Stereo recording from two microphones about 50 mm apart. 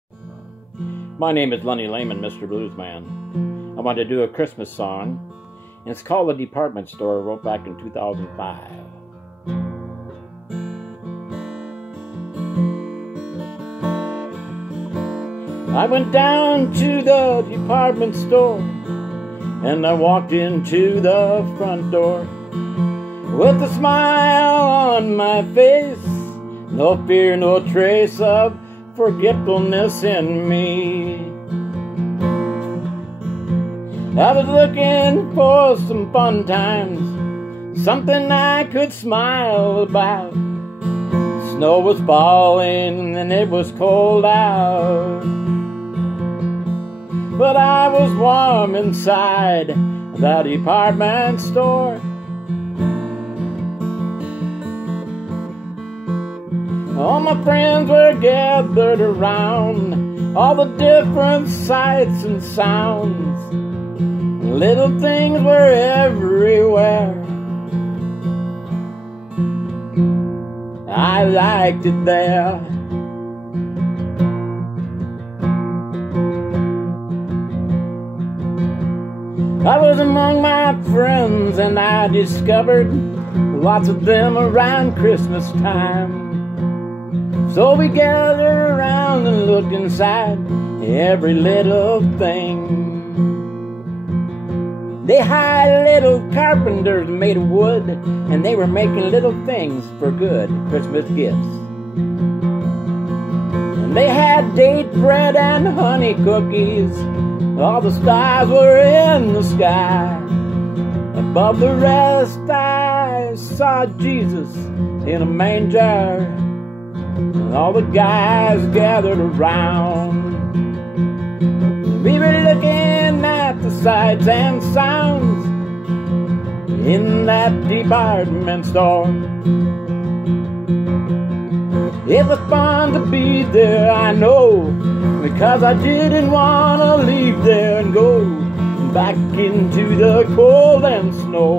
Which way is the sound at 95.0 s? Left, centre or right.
Left.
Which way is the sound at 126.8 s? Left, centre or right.
Left.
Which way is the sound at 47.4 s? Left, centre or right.
Left.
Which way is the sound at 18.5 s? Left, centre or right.
Centre.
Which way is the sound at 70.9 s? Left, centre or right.
Left.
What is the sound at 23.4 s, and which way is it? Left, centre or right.
Music, left.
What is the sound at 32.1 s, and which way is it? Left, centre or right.
Music, centre.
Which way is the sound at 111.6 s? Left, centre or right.
Left.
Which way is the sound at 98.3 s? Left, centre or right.
Left.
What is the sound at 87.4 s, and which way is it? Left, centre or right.
Music, left.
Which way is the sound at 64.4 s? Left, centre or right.
Left.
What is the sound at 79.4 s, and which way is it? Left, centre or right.
Music, left.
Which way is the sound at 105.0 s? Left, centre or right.
Left.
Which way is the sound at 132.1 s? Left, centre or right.
Left.